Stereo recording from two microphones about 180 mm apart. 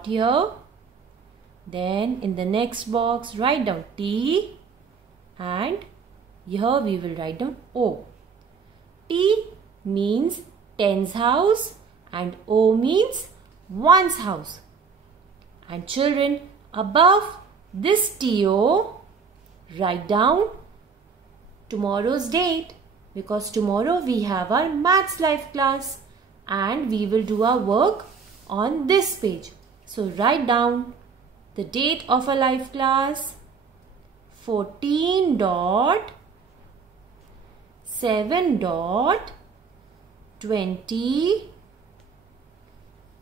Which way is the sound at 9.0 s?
25° right (ahead or behind).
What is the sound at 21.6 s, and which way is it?
A woman's voice, 25° right (ahead or behind).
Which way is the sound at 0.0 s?
30° right (ahead or behind).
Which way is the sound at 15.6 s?
30° right (ahead or behind).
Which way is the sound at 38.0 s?
25° right (ahead or behind).